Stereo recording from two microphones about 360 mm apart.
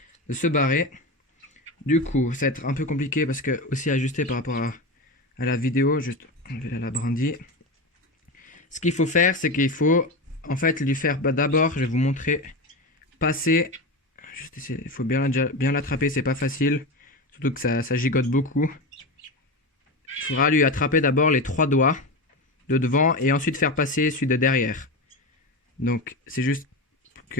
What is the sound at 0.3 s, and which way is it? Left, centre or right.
Speech, left.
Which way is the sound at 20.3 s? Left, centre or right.
Left.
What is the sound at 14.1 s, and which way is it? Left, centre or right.
Speech, left.